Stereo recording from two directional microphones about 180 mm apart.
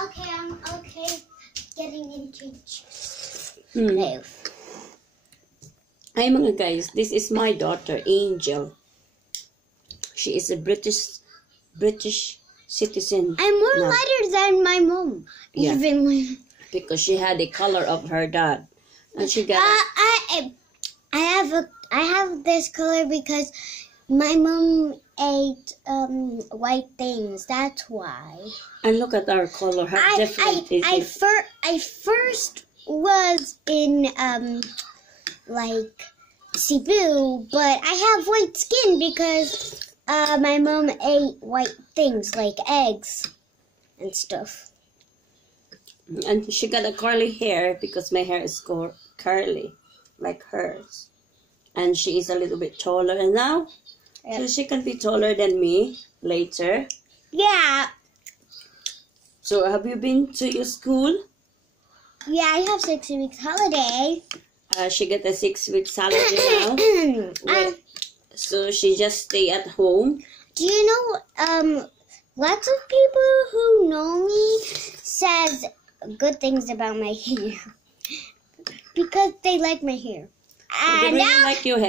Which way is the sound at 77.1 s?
35° right (ahead or behind).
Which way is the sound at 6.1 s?
15° left (ahead or behind).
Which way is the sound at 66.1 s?
10° right (ahead or behind).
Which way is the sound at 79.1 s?
5° right (ahead or behind).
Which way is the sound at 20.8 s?
5° right (ahead or behind).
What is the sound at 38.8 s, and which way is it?
A child's voice, 30° right (ahead or behind).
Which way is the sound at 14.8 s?
30° right (ahead or behind).